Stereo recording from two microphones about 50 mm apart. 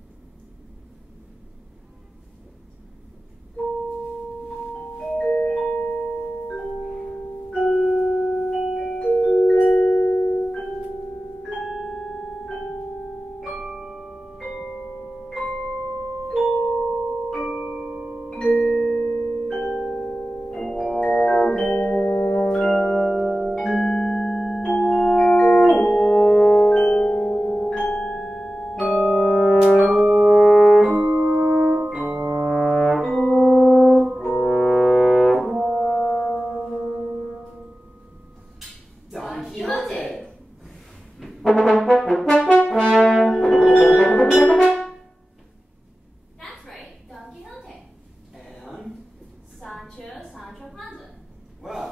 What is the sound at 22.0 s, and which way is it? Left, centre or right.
Music, centre.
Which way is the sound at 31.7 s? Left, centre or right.
Centre.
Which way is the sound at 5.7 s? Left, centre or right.
Left.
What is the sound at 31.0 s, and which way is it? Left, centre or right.
Music, right.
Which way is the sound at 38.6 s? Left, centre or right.
Centre.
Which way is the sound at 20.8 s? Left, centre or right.
Centre.